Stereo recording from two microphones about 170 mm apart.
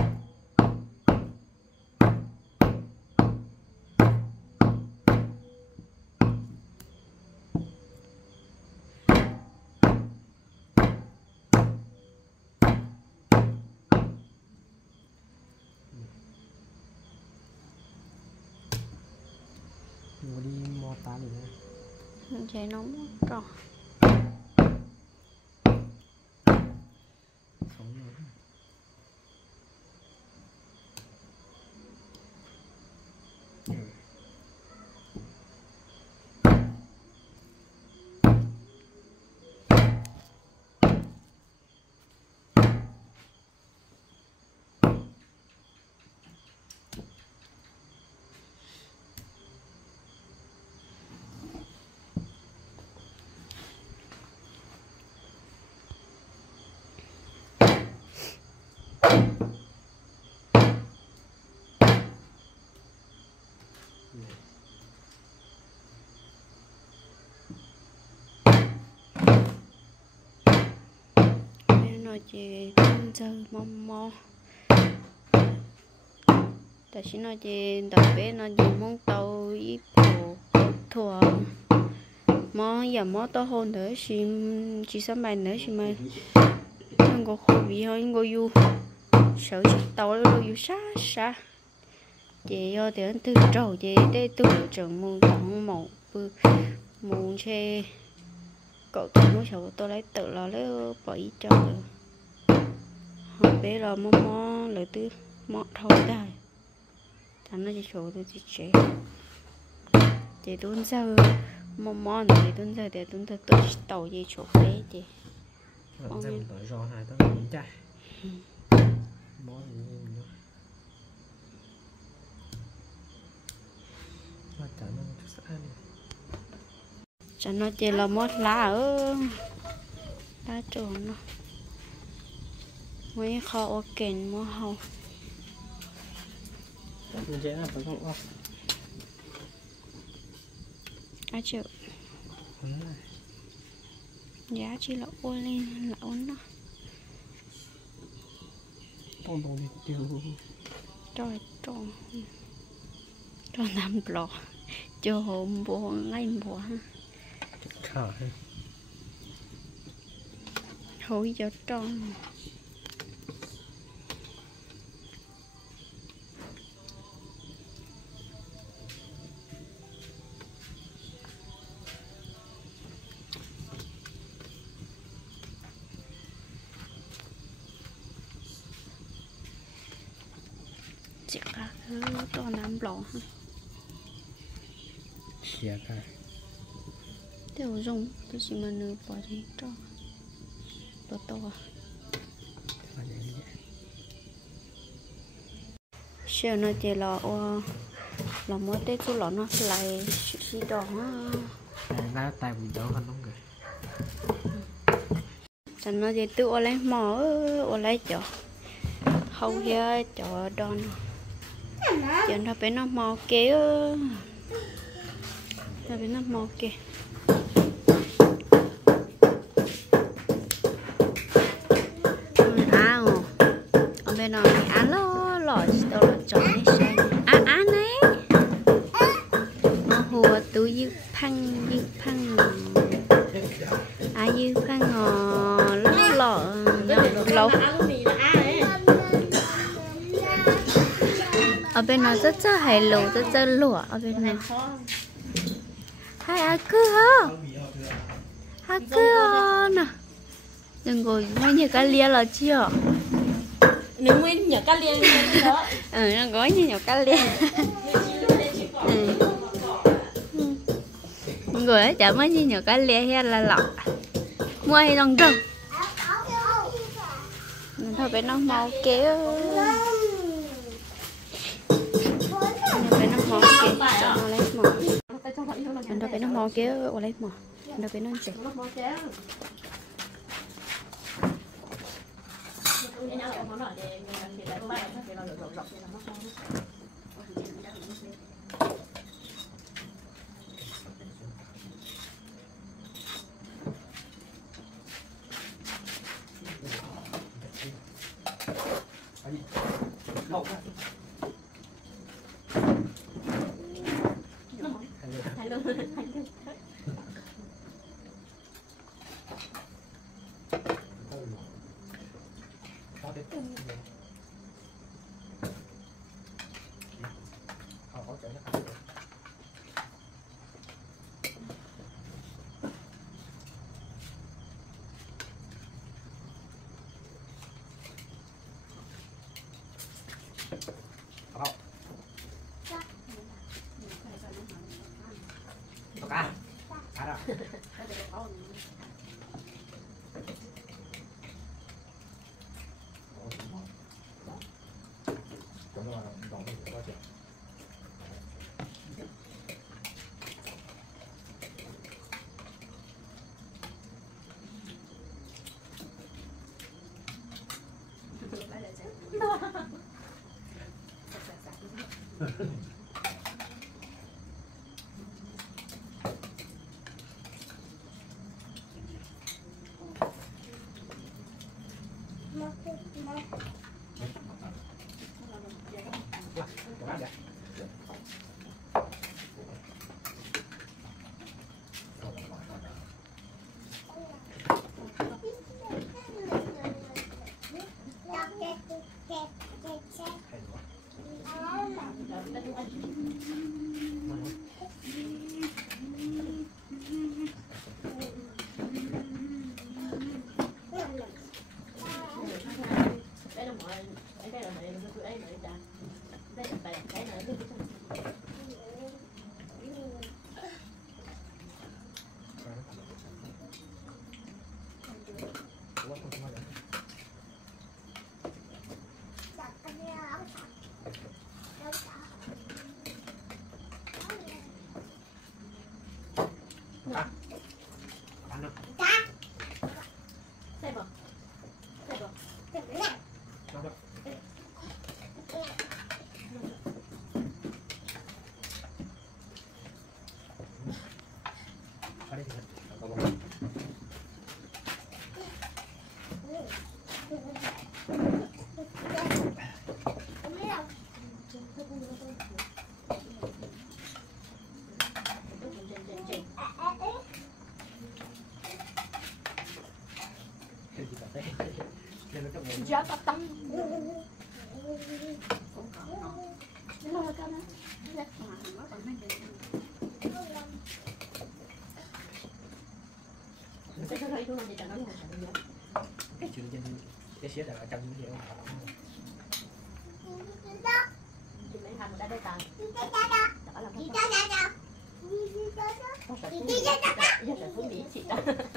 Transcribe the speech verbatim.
Mua đi mò tá nữa. Cháy nóng rồi. Chị chân mong mò tại chỉ nói chị đặc biệt nó chỉ mong tàu ít bộ thua mò giờ mò to hơn nữa chỉ chỉ sắm bài nữa chỉ mà không có khổ vì hơn có du sợ chỉ tàu nó du xa xa chị do tiền từ trâu chị để từ trường mùng tặng màu bự mùng che cậu tự nó sợ tôi lấy tự là lấy bảy cho được bé là mò mò lại từ mò thôi đây thằng nó chỉ số tôi chỉ chế chị tuân giờ mò mò này tuân giờ để tuân giờ tôi tàu gì chỗ bé chị ông em tới rồi hai tao nhìn chạy mò gì nữa mà chả nó chút ăn chả nó chỉ là mót lá ở lá trộn nó mấy kho ok mua hậu mình chế là phải không ai chịu giá chỉ là ôi lên là ôn đó tông tông đi tiêu trời tròn tròn nằm lò cho hôm bùa ngay bùa khởi hối cho tròn chỉ là thứ to nắm lò ha, xia cái, tiêu dùng tôi chỉ mà nửa bỏ đi cho, to to, xia nó chỉ là ô, là mỗi tết chú lọ nó lại xí đỏ ha, lá tay bị đỏ hơn đúng rồi, cho nó chỉ tự ô lấy mỏ ô lấy chợ, không kia chợ đòn. Giờ nó phải nó mò kia nó phải nó mò kia à ở bên nào thì ăn lo lỏi đâu là chọn đi xem à ăn đấy nó hùa túi dư phăng dư phăng à dư phăng ngò ló lọ lâu ở bên nó rất rất hay lù rất rất lụa ở bên này hai à cứ hả hai cứ nè đừng ngồi nói như cá lia là chưa nếu nguyên nhỏ cá lia đó ừ nó gói như nhỏ cá lia người ấy chả mới như nhỏ cá lia hay là lọc mua hay lòng rừng thôi phải nó mau kéo phải nó mau kéo cho nó lấy mỏ mình thôi phải nó mau kéo lấy mỏ mình thôi phải nó chảy cá cá đó giá có tâm cái chuyện trên cái xía là trong những gì chị lấy hàng đã đây tàn đó là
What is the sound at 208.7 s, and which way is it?
Cupboard open or close, 5° left (ahead or behind).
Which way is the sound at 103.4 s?
10° left (ahead or behind).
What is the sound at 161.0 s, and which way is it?
Speech, 10° left (ahead or behind).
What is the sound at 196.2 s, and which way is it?
Speech, 10° left (ahead or behind).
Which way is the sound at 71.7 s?
5° left (ahead or behind).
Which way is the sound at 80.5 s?
10° left (ahead or behind).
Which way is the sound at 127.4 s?
5° left (ahead or behind).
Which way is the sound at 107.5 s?
5° left (ahead or behind).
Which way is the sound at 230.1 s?
15° left (ahead or behind).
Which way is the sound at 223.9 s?
15° left (ahead or behind).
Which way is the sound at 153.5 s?
5° left (ahead or behind).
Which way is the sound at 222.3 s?
15° left (ahead or behind).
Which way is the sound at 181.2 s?
Centre (ahead or behind).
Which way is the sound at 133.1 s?
5° left (ahead or behind).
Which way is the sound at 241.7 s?
15° left (ahead or behind).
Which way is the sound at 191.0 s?
20° left (ahead or behind).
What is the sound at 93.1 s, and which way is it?
Speech, 5° left (ahead or behind).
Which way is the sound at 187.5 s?
25° left (ahead or behind).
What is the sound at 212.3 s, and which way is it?
Speech, 5° left (ahead or behind).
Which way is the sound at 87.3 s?
Centre (ahead or behind).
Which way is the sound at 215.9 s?
10° left (ahead or behind).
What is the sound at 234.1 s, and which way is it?
Music, 10° left (ahead or behind).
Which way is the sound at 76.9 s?
5° left (ahead or behind).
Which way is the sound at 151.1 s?
5° left (ahead or behind).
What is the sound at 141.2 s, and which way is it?
Speech, 5° left (ahead or behind).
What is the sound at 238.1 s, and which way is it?
Music, 55° right (ahead or behind).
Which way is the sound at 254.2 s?
50° right (ahead or behind).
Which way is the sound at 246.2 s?
15° left (ahead or behind).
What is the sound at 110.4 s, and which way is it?
Speech, 10° left (ahead or behind).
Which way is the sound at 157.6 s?
85° left.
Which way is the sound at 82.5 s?
5° left (ahead or behind).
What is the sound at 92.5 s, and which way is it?
Speech, 5° left (ahead or behind).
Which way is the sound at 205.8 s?
5° left (ahead or behind).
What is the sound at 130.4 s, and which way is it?
Speech, 5° left (ahead or behind).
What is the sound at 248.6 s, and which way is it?
A woman's voice, 15° left (ahead or behind).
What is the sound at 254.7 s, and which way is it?
A woman's voice, 30° right (ahead or behind).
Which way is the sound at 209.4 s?
5° left (ahead or behind).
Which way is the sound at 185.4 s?
90° left.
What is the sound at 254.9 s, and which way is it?
A woman's voice, 10° left (ahead or behind).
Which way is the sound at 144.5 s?
5° left (ahead or behind).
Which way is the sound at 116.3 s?
5° left (ahead or behind).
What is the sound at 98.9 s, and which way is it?
Speech, 5° left (ahead or behind).